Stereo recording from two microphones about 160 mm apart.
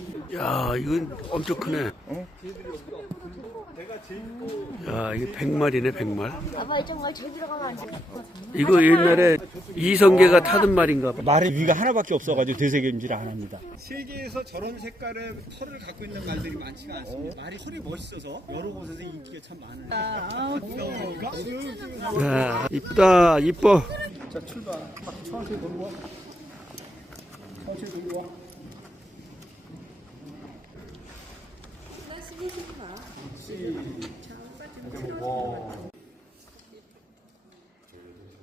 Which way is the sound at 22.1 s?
5° right (ahead or behind).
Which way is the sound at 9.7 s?
5° right (ahead or behind).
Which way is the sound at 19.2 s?
90° right.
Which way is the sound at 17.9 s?
90° right.